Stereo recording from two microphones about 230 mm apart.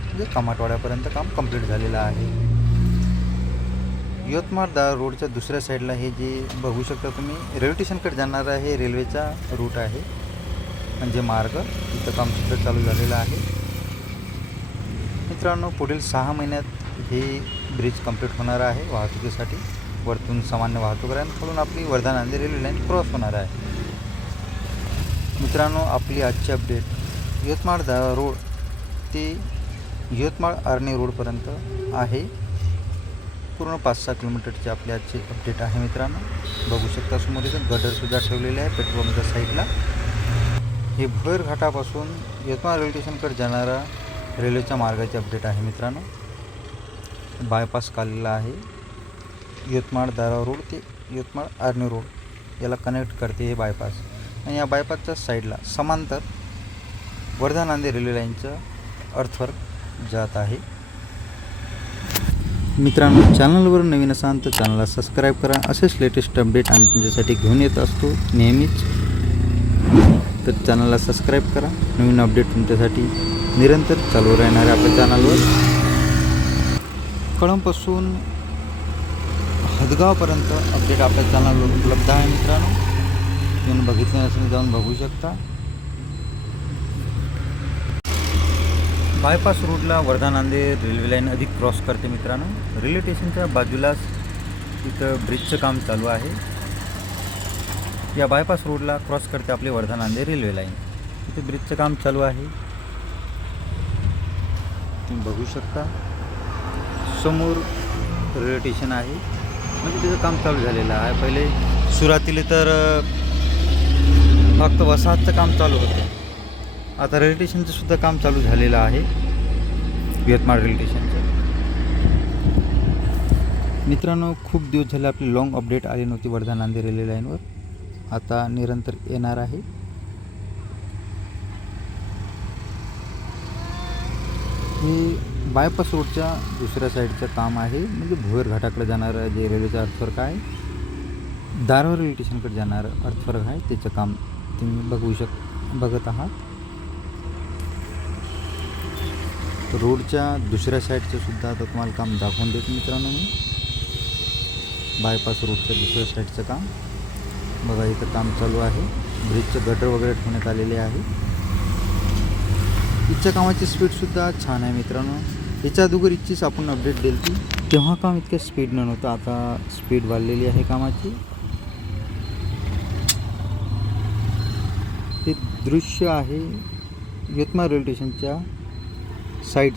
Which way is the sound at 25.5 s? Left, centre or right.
Centre.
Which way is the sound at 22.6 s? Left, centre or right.
Centre.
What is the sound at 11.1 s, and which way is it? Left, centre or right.
Speech, centre.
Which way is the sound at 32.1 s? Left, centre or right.
Centre.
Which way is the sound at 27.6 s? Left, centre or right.
Centre.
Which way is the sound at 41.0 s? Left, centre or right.
Centre.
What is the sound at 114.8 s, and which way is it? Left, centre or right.
A man's voice, left.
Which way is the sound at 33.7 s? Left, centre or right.
Centre.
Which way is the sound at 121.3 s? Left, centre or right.
Centre.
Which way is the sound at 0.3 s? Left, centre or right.
Centre.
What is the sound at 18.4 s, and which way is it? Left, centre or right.
Speech, centre.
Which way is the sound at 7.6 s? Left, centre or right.
Centre.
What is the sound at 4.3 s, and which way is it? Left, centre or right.
Speech, centre.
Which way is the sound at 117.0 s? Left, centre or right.
Left.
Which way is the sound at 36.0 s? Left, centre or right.
Centre.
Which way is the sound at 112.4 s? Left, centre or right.
Left.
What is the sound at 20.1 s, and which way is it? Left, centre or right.
Speech, centre.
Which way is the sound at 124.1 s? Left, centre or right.
Left.